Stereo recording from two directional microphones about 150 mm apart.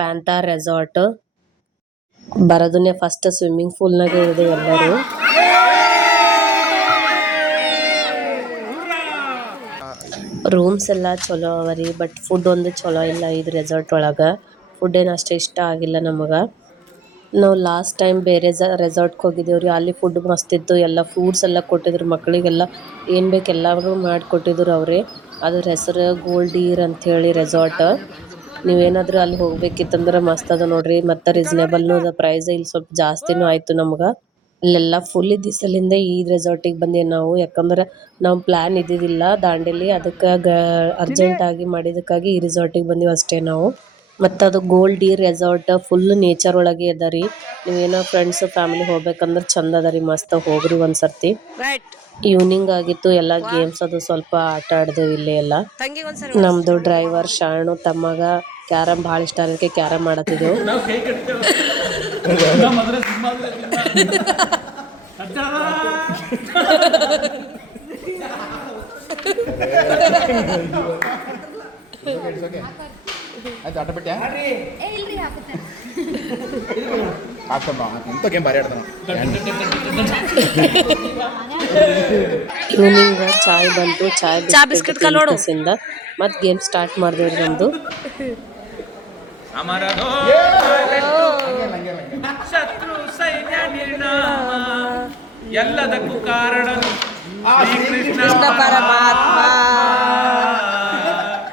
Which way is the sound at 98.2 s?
20° right (ahead or behind).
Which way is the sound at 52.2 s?
25° right (ahead or behind).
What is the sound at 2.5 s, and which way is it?
A woman's voice, 30° right (ahead or behind).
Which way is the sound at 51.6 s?
15° right (ahead or behind).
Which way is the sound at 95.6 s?
5° right (ahead or behind).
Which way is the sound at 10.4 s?
30° right (ahead or behind).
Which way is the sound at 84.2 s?
30° right (ahead or behind).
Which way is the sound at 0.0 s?
30° right (ahead or behind).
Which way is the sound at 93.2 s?
5° right (ahead or behind).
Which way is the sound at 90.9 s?
25° right (ahead or behind).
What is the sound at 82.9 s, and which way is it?
Speech, 20° right (ahead or behind).